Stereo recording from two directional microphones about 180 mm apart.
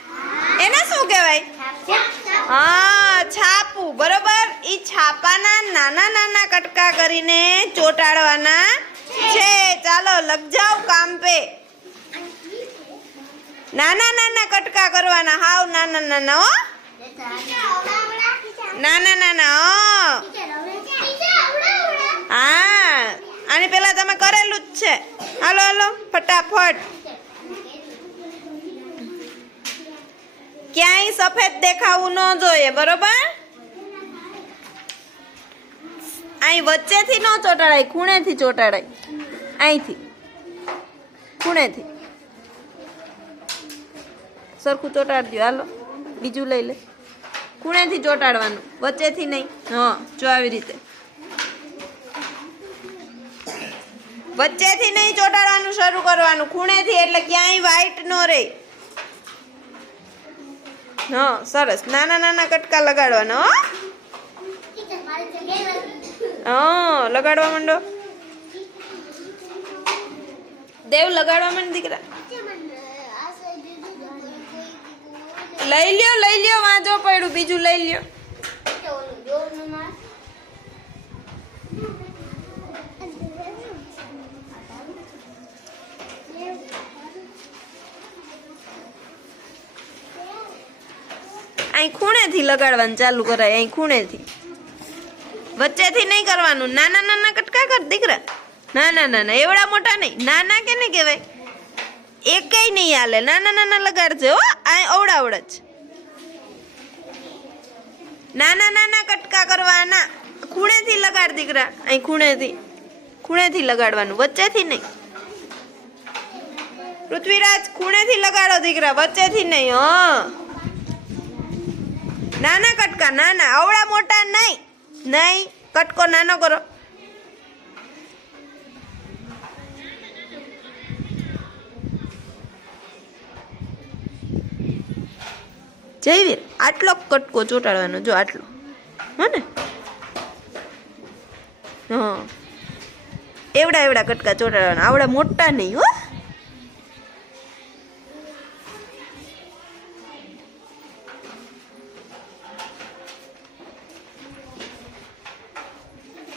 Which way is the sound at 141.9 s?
10° left (ahead or behind).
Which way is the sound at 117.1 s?
5° left (ahead or behind).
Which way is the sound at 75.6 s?
30° left (ahead or behind).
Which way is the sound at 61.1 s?
15° left (ahead or behind).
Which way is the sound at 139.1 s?
5° left (ahead or behind).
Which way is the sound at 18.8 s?
Centre (ahead or behind).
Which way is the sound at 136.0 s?
20° left (ahead or behind).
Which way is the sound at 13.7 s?
10° left (ahead or behind).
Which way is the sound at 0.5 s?
Centre (ahead or behind).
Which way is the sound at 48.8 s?
Centre (ahead or behind).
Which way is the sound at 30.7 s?
5° left (ahead or behind).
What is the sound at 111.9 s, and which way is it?
A woman's voice, 10° left (ahead or behind).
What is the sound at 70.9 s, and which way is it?
A woman's voice, 25° left (ahead or behind).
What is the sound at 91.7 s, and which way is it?
A man's voice, 10° left (ahead or behind).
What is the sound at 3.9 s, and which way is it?
A woman's voice, 5° left (ahead or behind).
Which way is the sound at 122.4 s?
10° left (ahead or behind).